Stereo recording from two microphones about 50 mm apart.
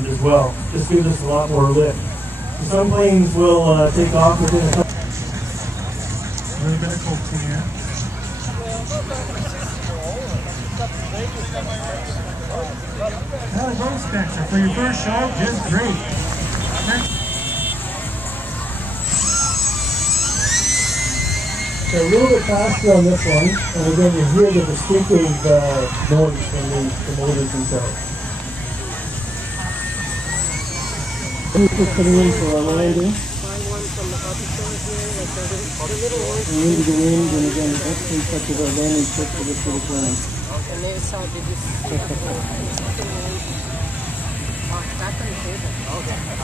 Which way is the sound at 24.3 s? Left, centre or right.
Right.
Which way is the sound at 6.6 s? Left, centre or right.
Right.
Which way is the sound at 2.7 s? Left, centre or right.
Right.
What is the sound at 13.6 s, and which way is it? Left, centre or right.
Speech, right.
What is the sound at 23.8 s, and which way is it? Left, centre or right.
Speech, centre.